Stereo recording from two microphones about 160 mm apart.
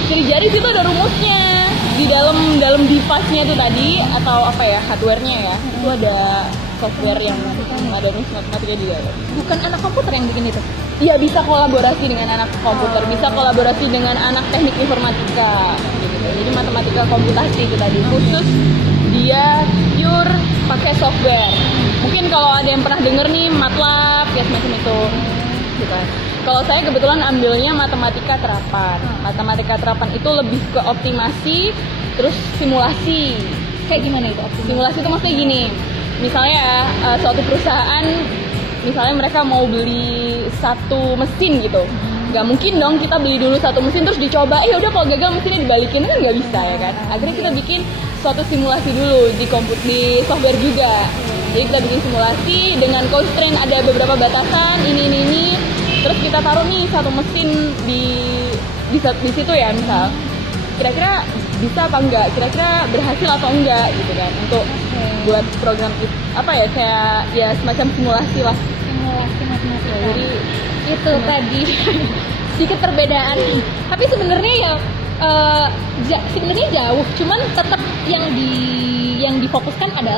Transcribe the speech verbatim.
Sidik jari itu ada rumusnya di dalam dalam device-nya itu tadi atau apa ya hardware-nya ya hmm. itu ada software yang ada rumus matematika di dalam. Bukan anak komputer yang bikin itu? Iya, bisa kolaborasi dengan anak komputer, oh. bisa kolaborasi dengan anak teknik informatika gitu. Jadi matematika komputasi itu tadi khusus dia pure pakai software. Mungkin kalau ada yang pernah denger nih MATLAB ya semacam itu gitu. Kalau saya kebetulan ambilnya matematika terapan. Matematika terapan itu lebih ke optimasi terus simulasi. Kayak gimana itu? Optimasi? Simulasi itu maksudnya gini. Misalnya uh, suatu perusahaan misalnya mereka mau beli satu mesin gitu. Gak mungkin dong kita beli dulu satu mesin terus dicoba, eh udah kalau gagal mesinnya dibalikin, kan gak bisa ya kan. Akhirnya kita bikin suatu simulasi dulu di komputer, di software juga. Jadi kita bikin simulasi dengan constraint, ada beberapa batasan ini ini ini. Terus kita taruh nih satu mesin di di, di situ ya misal. Kira-kira bisa apa enggak? Kira-kira berhasil atau enggak gitu kan untuk buat program itu, apa ya kayak ya semacam simulasi lah. Simulasi matematika. Jadi itu hmm. tadi sedikit perbedaan. Tapi sebenarnya ya uh, ja, sebenarnya jauh, cuman tetap yang di yang difokuskan adalah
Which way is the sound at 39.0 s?
30° left (ahead or behind).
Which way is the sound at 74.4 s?
30° left (ahead or behind).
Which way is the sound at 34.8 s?
35° left (ahead or behind).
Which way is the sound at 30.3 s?
30° left (ahead or behind).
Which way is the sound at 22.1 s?
25° left (ahead or behind).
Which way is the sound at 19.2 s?
25° left (ahead or behind).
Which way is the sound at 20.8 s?
30° left (ahead or behind).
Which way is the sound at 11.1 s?
30° left (ahead or behind).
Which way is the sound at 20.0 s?
25° left (ahead or behind).